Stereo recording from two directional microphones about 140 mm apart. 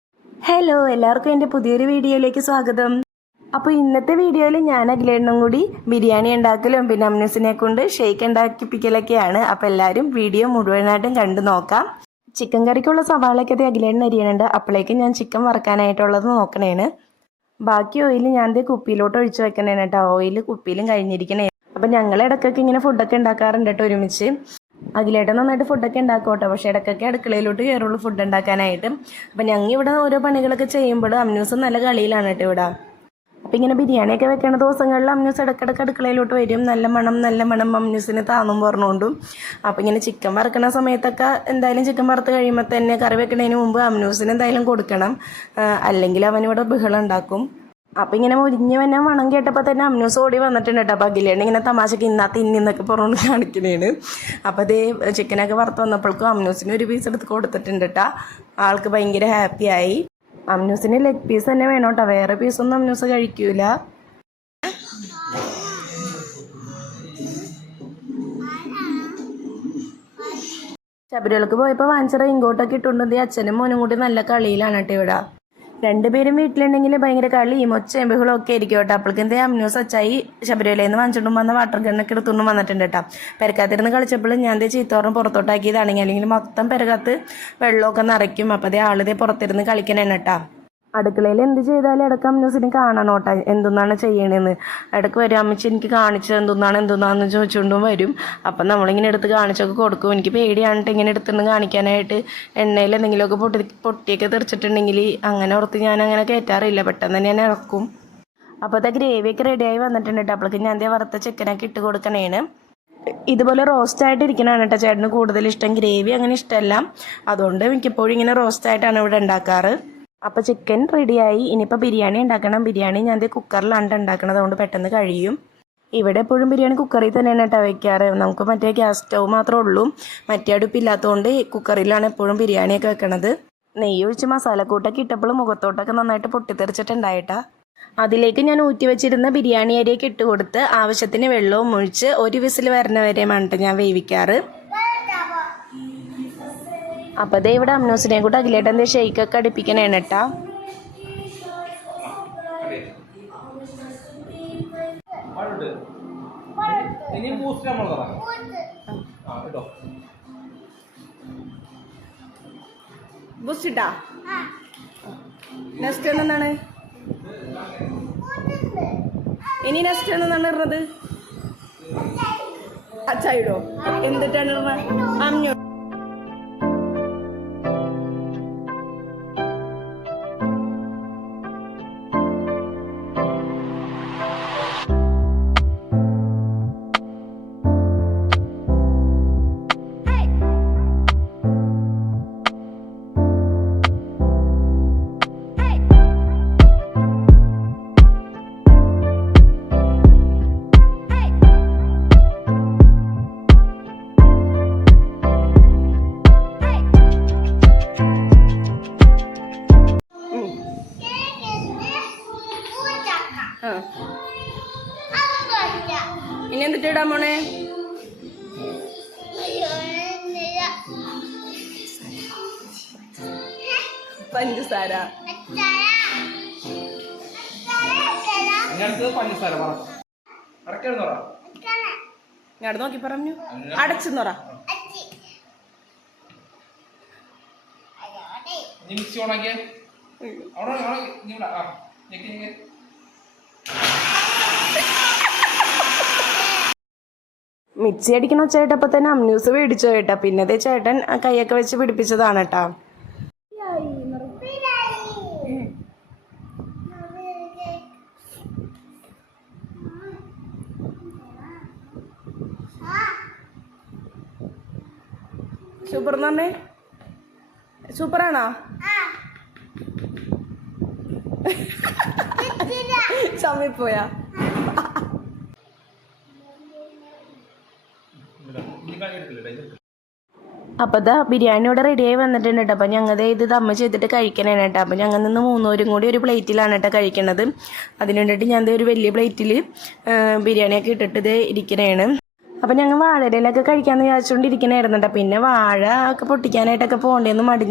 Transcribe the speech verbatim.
Hello, എല്ലാവർക്കും എൻ്റെ പുതിയൊരു വീഡിയോയിലേക്ക് സ്വാഗതം. അപ്പോൾ ഇന്നത്തെ വീഡിയോയിൽ ഞാൻ അഖിലേണ്ണും കൂടി ബിരിയാണി ഉണ്ടാക്കലും പിന്നെ അമ്നസിനെ കൊണ്ട് ഷേക്ക് ഉണ്ടാക്കിപ്പിക്കലൊക്കെയാണ്. അപ്പോൾ എല്ലാവരും വീഡിയോ മുഴുവനായിട്ടും കണ്ടു നോക്കാം. ചിക്കൻ കറിക്കുള്ള സവാളയൊക്കെ അത് അഖിലേണ്ണൻ അരിയണുണ്ട്. അപ്പോഴേക്കും ഞാൻ ചിക്കൻ വറക്കാനായിട്ടുള്ളത് നോക്കണേണ്. ബാക്കി ഓയിൽ ഞാൻ ഇത് കുപ്പിയിലോട്ട് ഒഴിച്ച് വെക്കണേണ് കേട്ടോ. ഓയിൽ കുപ്പിയിലും കഴിഞ്ഞിരിക്കണേ. അപ്പം ഞങ്ങൾ ഇടയ്ക്കൊക്കെ ഇങ്ങനെ ഫുഡൊക്കെ ഉണ്ടാക്കാറുണ്ട് കേട്ടോ ഒരുമിച്ച്. അഖിലേട്ടൻ നന്നായിട്ട് ഫുഡൊക്കെ ഉണ്ടാക്കും കേട്ടോ. പക്ഷേ ഇടയ്ക്കൊക്കെ അടുക്കളയിലോട്ട് കയറുള്ളൂ ഫുഡ് ഉണ്ടാക്കാനായിട്ട്. അപ്പം ഞങ്ങൾ ഇവിടെ ഓരോ പണികളൊക്കെ ചെയ്യുമ്പോൾ അമ്നൂസ് നല്ല കളിയിലാണ് കേട്ടോ ഇവിടെ. അപ്പം ഇങ്ങനെ ബിരിയാണിയൊക്കെ വെക്കുന്ന ദിവസങ്ങളിൽ അമ്നൂസ് ഇടയ്ക്കിടയ്ക്ക് അടുക്കളയിലോട്ട് വരും. നല്ല മണം നല്ല മണം അമ്നൂസിന് താന്നും പറഞ്ഞുകൊണ്ടും. അപ്പം ഇങ്ങനെ ചിക്കൻ വറുക്കുന്ന സമയത്തൊക്കെ എന്തായാലും ചിക്കൻ വറുത്ത് കഴിയുമ്പോൾ തന്നെ കറി വെക്കുന്നതിന് മുമ്പ് അമ്നൂസിന് എന്തായാലും കൊടുക്കണം, അല്ലെങ്കിൽ അവനിവിടെ ബഹളം ഉണ്ടാക്കും. അപ്പം ഇങ്ങനെ മുരിഞ്ഞ് വന്നെ മണം കേട്ടപ്പോൾ തന്നെ അമ്നൂസ് ഓടി വന്നിട്ടുണ്ട് കേട്ടോ. അപ്പം അഖിലേണ്ണൻ ഇങ്ങനെ തമാശക്ക് ഇന്നാ തിന്നിന്നൊക്കെ പറഞ്ഞുകൊണ്ട് കാണിക്കുന്നതാണ്. അപ്പോൾ അതേ ചിക്കനൊക്കെ വറുത്ത് വന്നപ്പോഴേക്കും അമ്നൂസിന് ഒരു പീസ് എടുത്ത് കൊടുത്തിട്ടുണ്ട് കേട്ടോ. ആൾക്ക് ഭയങ്കര ഹാപ്പിയായി. അമ്നൂസിന് ലെഗ് പീസ് തന്നെ വേണം കേട്ടോ, വേറെ പീസൊന്നും അമ്നൂസ് കഴിക്കൂല. ശബരിമലക്ക് പോയപ്പോൾ വാങ്ങിച്ച ഇങ്ങോട്ടൊക്കെ ഇട്ടുകൊണ്ട് അച്ഛനും മോനും കൂടി നല്ല കളിയിലാണ് കേട്ടോ ഇവിടെ. രണ്ടുപേരും വീട്ടിലുണ്ടെങ്കിൽ ഭയങ്കര കളിയും ഒച്ചയും ബഹളവും ഒക്കെ ആയിരിക്കും കേട്ടോ. അപ്പോഴേക്കും എന്തേ അമ്നൂസ് അച്ചായി ശബരിമലയിൽ നിന്ന് വാങ്ങിച്ചോണ്ടും വന്ന വാട്ടർ ഗണ്ണൊക്കെ എടുത്തുകൊണ്ടും വന്നിട്ടുണ്ട് കേട്ടോ. പെരക്കാത്തിരുന്ന് കളിച്ചപ്പോൾ ഞാൻ ദേ ചീത്തോറും പുറത്തോട്ടാക്കിയതാണെങ്കിൽ അല്ലെങ്കിൽ മൊത്തം പെരക്കകത്ത് വെള്ളമൊക്കെ നിറയ്ക്കും. അപ്പോൾ അതേ ആളിതേ പുറത്തിരുന്ന് കളിക്കണേണ് കേട്ടോ. അടുക്കളയിൽ എന്ത് ചെയ്താലും ഇടയ്ക്ക് അമ്നൂസിന് കാണണം കേട്ടോ എന്തൊന്നാണ് ചെയ്യണേന്ന്. ഇടയ്ക്ക് വരും, അമ്മച്ചി എനിക്ക് കാണിച്ചത് എന്തൊന്നാണ് എന്തൊന്നാന്ന് ചോദിച്ചുകൊണ്ടും വരും. അപ്പം നമ്മളിങ്ങനെ എടുത്ത് കാണിച്ചൊക്കെ കൊടുക്കും. എനിക്ക് പേടിയാണിട്ട് ഇങ്ങനെ എടുത്തുകൊണ്ട് കാണിക്കാനായിട്ട്. എണ്ണയിൽ എന്തെങ്കിലുമൊക്കെ പൊട്ടി പൊട്ടിയൊക്കെ തെറിച്ചിട്ടുണ്ടെങ്കിൽ അങ്ങനെ ഓർത്ത് ഞാൻ അങ്ങനെ കയറ്റാറില്ല, പെട്ടെന്ന് തന്നെ ഞാൻ ഇറക്കും. അപ്പോൾ അത് ഗ്രേവിയൊക്കെ റെഡിയായി വന്നിട്ടുണ്ട് കേട്ടോ. അപ്പോഴേക്കും ഞാൻ അതേ വറുത്ത ചിക്കനൊക്കെ ഇട്ട് കൊടുക്കണേണ്. ഇതുപോലെ റോസ്റ്റായിട്ട് ഇരിക്കണതാണ് കേട്ടോ ചേട്ടന് കൂടുതൽ ഇഷ്ടം. ഗ്രേവി അങ്ങനെ ഇഷ്ടമല്ല, അതുകൊണ്ട് മിക്കപ്പോഴും ഇങ്ങനെ റോസ്റ്റായിട്ടാണ് ഇവിടെ ഉണ്ടാക്കാറ്. അപ്പോൾ ചിക്കൻ റെഡിയായി. ഇനിയിപ്പോൾ ബിരിയാണി ഉണ്ടാക്കണം. ബിരിയാണി ഞാൻ ഇത് കുക്കറിലാണ് ഉണ്ടാക്കണത്, അതുകൊണ്ട് പെട്ടെന്ന് കഴിയും. ഇവിടെ എപ്പോഴും ബിരിയാണി കുക്കറിൽ തന്നെയാണ് കേട്ടോ വയ്ക്കാറ്. നമുക്ക് മറ്റേ ഗ്യാസ് സ്റ്റൗ മാത്രമേ ഉള്ളൂ, മറ്റേ അടുപ്പില്ലാത്തതുകൊണ്ട് കുക്കറിലാണ് എപ്പോഴും ബിരിയാണിയൊക്കെ വെക്കണത്. നെയ്യ് ഒഴിച്ച് മസാലക്കൂട്ടൊക്കെ ഇട്ടപ്പോൾ മുഖത്തോട്ടൊക്കെ നന്നായിട്ട് പൊട്ടിത്തെറിച്ചിട്ടുണ്ടായിട്ടാ. അതിലേക്ക് ഞാൻ ഊറ്റി വെച്ചിരുന്ന ബിരിയാണി അരിയൊക്കെ ഇട്ട് കൊടുത്ത് ആവശ്യത്തിന് വെള്ളവും ഒഴിച്ച് ഒരു വിസിൽ വരണ വരെയാണ് ഞാൻ വേവിക്കാറ്. അപ്പോൾ അതേ ഇവിടെ അമ്നൂസിനെ കൂടെ അഖിലേട്ടൻ്റെ ഷെയ്ക്കൊക്കെ അടുപ്പിക്കണേണ് കേട്ടോ. ബൂസ്റ്റിട്ടാ നെക്സ്റ്റ് എന്താണ് ഇനി നെക്സ്റ്റ് എന്താണ് ഇടുന്നത്? അച്ചായിടോ എന്തിട്ടാണ് ഇടുന്നത്? അമ്നോ ഇനി എന്തിട്ടാ മോനെ? പഞ്ചസാര ഞാൻ നോക്കി പറഞ്ഞു അടച്ചെന്നോറ. മിക്സി അടിക്കണ ചേട്ടപ്പോൾ തന്നെ അമ്നൂസ് മേടിച്ചോ കേട്ടാ. പിന്നെ അതേ ചേട്ടൻ കൈയൊക്കെ വെച്ച് പിടിപ്പിച്ചതാണ് കേട്ടാ. സൂപ്പർ എന്ന് പറഞ്ഞേ സൂപ്പറാണോ? ചമ്മിപ്പോയാ അപ്പോൾ ഇതാ ബിരിയാണി ഇവിടെ റെഡിയായി വന്നിട്ടുണ്ട് കേട്ടോ. അപ്പോൾ ഞങ്ങളുടെ ഇത് ദമ്മ ചെയ്തിട്ട് കഴിക്കണേണ് കേട്ടോ. അപ്പോൾ ഞങ്ങൾ നിന്ന് മൂന്നുപേരും കൂടി ഒരു പ്ലേറ്റിലാണ് കേട്ടോ കഴിക്കണത്. അതിന് വേണ്ടിയിട്ട് ഞാൻ ഒരു വലിയ പ്ലേറ്റിൽ ബിരിയാണിയൊക്കെ ഇട്ടിട്ട് ഇത് ഇരിക്കണേണ്. അപ്പോൾ ഞങ്ങൾ വാഴയിലൊക്കെ കഴിക്കാമെന്ന് വിചാരിച്ചുകൊണ്ടിരിക്കണായിരുന്നു കേട്ടോ. പിന്നെ വാഴ ഒക്കെ പൊട്ടിക്കാനായിട്ടൊക്കെ പോകേണ്ടതെന്ന് മടി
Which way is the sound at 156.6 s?
15° right (ahead or behind).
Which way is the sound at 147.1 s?
35° left (ahead or behind).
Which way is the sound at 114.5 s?
25° left (ahead or behind).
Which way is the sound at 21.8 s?
35° left (ahead or behind).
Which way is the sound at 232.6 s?
5° right (ahead or behind).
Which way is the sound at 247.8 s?
25° left (ahead or behind).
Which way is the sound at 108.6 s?
30° left (ahead or behind).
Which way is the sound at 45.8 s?
25° left (ahead or behind).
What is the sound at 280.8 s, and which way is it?
A woman's voice, 35° left (ahead or behind).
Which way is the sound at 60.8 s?
25° left (ahead or behind).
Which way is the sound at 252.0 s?
25° left (ahead or behind).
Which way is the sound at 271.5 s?
25° right (ahead or behind).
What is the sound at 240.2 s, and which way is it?
Speech, 5° right (ahead or behind).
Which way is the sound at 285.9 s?
25° left (ahead or behind).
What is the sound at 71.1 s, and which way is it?
A woman's voice, 25° left (ahead or behind).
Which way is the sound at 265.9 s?
20° right (ahead or behind).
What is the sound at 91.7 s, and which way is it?
A woman's voice, 15° left (ahead or behind).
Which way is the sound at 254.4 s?
20° right (ahead or behind).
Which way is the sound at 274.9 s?
25° right (ahead or behind).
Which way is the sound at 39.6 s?
20° left (ahead or behind).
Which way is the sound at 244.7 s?
5° right (ahead or behind).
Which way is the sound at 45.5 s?
20° left (ahead or behind).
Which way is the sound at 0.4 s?
25° left (ahead or behind).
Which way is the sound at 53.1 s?
30° left (ahead or behind).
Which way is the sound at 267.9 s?
25° right (ahead or behind).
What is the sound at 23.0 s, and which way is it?
A woman's voice, 30° left (ahead or behind).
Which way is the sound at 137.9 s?
30° left (ahead or behind).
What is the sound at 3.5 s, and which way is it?
A woman's voice, 30° left (ahead or behind).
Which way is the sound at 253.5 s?
30° right (ahead or behind).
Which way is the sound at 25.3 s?
15° left (ahead or behind).